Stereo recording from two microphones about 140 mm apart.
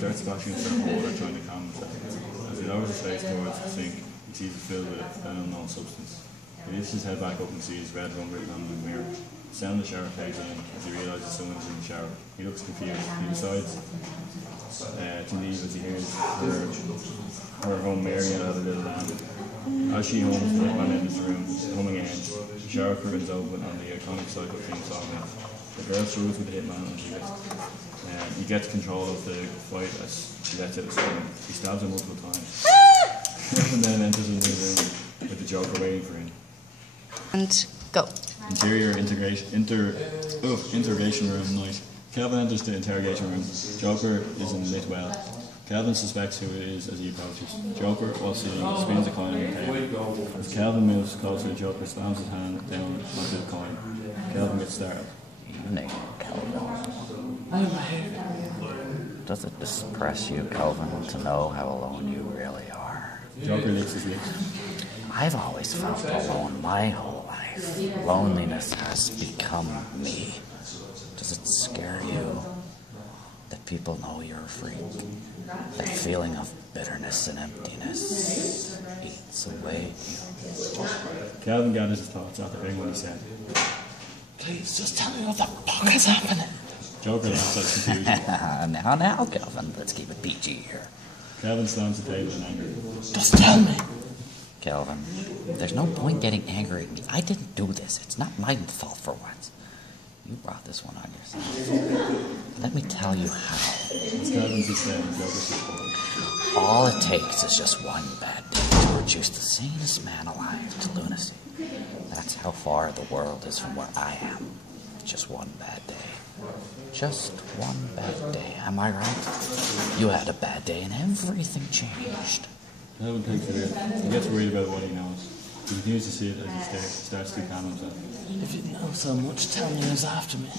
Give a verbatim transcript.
Start splashing and start water trying to calm himself. As he lowers his face towards the sink, he sees it filled with an unknown substance. He lifts his head back up and sees red rum written on the mirror. The sound of the shower fades in as he realises someone is in the shower. He looks confused. He decides uh, to leave as he hears her, her hum Mary and other little lamb. As she hums, the man enters the room. The humming ends. The shower curtains open on the iconic Psycho theme song. The girl struggles with the hitman and she gets, uh, he gets control of the fight as she lets out a scream. He stabs her multiple times. And then enters into the room with the Joker waiting for him. And go. Interior integration, inter, oh, interrogation room night. Calvin enters the interrogation room. Joker is in lit well. Calvin suspects who it is as he approaches. Joker, while seeing, spins a coin on the table. As Calvin moves closer, Joker slams his hand down onto the coin. Calvin gets startled. Evening, Calvin. Does it distress you, Calvin, to know how alone you really are? Joker licks his lips. I've always felt alone my whole life. Loneliness has become me. Does it scare you that people know you're a freak? That feeling of bitterness and emptiness eats away you. Calvin gathers his thoughts after hearing what he said. Please, just tell me what the fuck is happening. Joker laughs at confusion. Now, now, Calvin, let's keep it P G here. Calvin slams the table in anger. Just tell me. Calvin, there's no point getting angry at me. I didn't do this. It's not my fault for once. You brought this one on yourself. Let me tell you how. All it takes is just one bad day to reduce the sanest man alive to lunacy. That's how far the world is from where I am. Just one bad day. Just one bad day. Am I right? You had a bad day and everything changed. That would take it. He gets worried about what he knows. He continues to see it as he starts to calm himself. If you know so much, tell me who's after me.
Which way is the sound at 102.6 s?
35° left (ahead or behind).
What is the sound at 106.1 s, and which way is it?
Speech, 35° left (ahead or behind).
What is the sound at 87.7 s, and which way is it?
Speech, 35° left (ahead or behind).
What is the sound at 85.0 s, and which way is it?
A woman's voice, 55° right (ahead or behind).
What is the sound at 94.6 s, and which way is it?
Speech, 35° left (ahead or behind).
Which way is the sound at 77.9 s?
10° left (ahead or behind).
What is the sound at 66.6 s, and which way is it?
Speech, 20° left (ahead or behind).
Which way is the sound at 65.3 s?
25° left (ahead or behind).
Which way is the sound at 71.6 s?
35° left (ahead or behind).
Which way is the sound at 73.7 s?
35° left (ahead or behind).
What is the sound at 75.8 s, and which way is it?
Speech, 35° left (ahead or behind).